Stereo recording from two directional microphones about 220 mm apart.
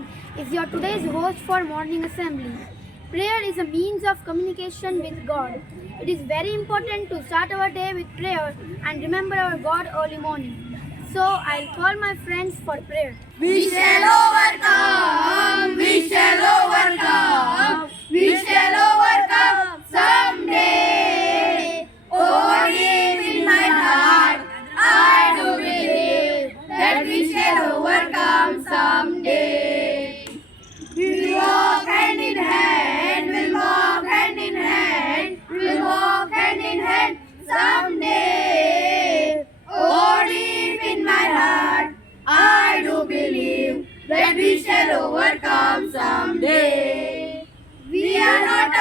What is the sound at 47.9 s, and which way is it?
Child singing, 5° left (ahead or behind).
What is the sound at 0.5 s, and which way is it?
A woman's voice, 5° left (ahead or behind).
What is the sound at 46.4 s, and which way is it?
Music, 20° left (ahead or behind).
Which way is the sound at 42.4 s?
5° right (ahead or behind).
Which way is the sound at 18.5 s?
5° left (ahead or behind).